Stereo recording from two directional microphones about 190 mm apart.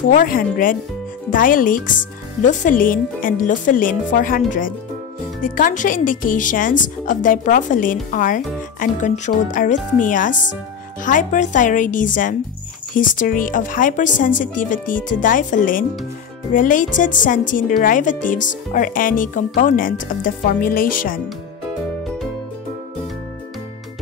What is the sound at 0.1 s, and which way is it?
Speech, 45° left (ahead or behind).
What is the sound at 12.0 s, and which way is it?
A woman's voice, 45° left (ahead or behind).